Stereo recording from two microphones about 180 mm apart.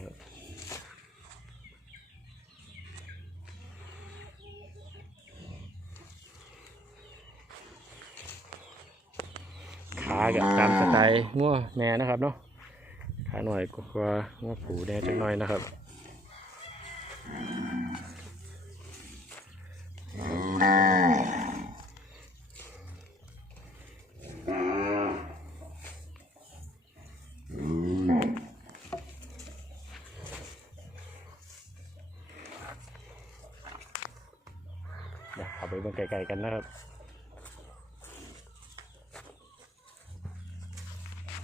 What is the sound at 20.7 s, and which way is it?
Cattle, 45° right (ahead or behind).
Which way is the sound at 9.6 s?
5° right (ahead or behind).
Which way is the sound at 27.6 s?
50° right (ahead or behind).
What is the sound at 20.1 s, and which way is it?
Dog, 50° right (ahead or behind).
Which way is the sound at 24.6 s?
25° right (ahead or behind).